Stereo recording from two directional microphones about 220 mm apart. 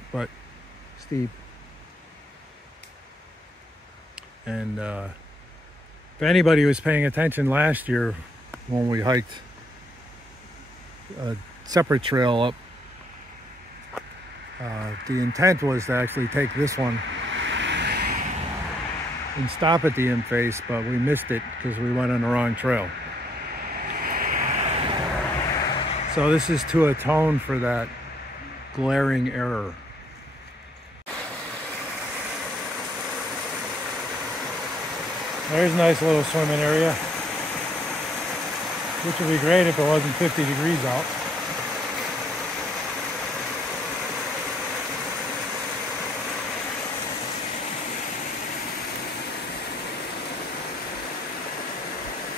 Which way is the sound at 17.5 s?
55° right (ahead or behind).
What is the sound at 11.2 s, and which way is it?
Speech, 15° right (ahead or behind).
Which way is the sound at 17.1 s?
55° right (ahead or behind).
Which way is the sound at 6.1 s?
Centre (ahead or behind).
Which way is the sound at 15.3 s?
15° right (ahead or behind).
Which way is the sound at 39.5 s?
Centre (ahead or behind).